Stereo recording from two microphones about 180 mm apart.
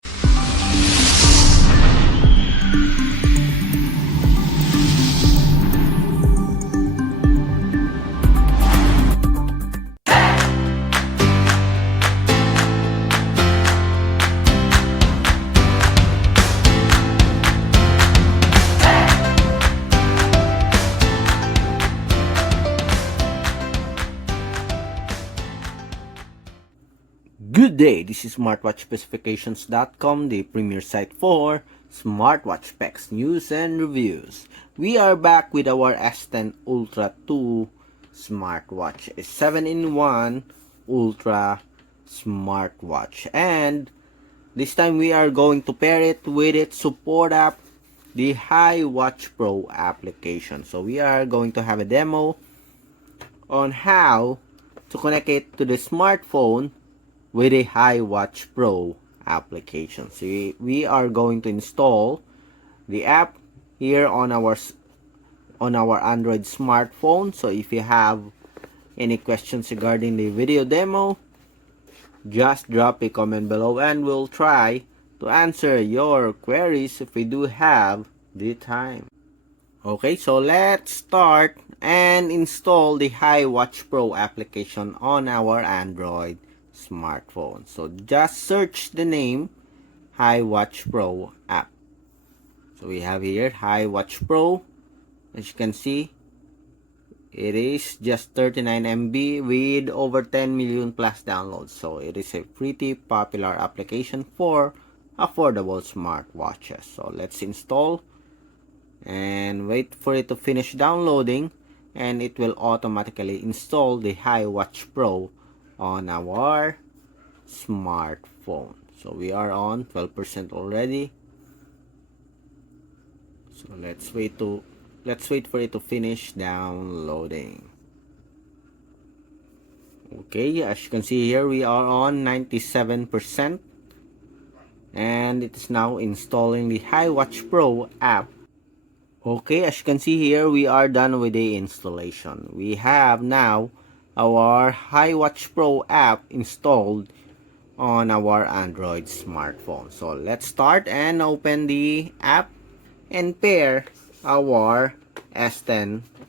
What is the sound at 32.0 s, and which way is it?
Speech, 20° right (ahead or behind).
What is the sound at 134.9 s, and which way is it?
Speech, 35° right (ahead or behind).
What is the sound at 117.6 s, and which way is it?
Speech, 35° right (ahead or behind).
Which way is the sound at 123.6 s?
40° right (ahead or behind).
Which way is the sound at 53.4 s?
35° right (ahead or behind).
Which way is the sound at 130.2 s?
25° right (ahead or behind).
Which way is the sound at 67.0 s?
35° right (ahead or behind).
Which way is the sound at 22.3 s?
Centre (ahead or behind).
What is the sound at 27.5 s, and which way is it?
Speech, 40° right (ahead or behind).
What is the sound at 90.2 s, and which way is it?
Speech, 40° right (ahead or behind).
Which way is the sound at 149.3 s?
25° right (ahead or behind).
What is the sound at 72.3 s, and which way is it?
Speech, 25° right (ahead or behind).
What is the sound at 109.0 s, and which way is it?
Speech, 40° right (ahead or behind).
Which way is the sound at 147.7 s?
45° right (ahead or behind).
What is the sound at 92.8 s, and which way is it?
Speech, 40° right (ahead or behind).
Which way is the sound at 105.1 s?
20° right (ahead or behind).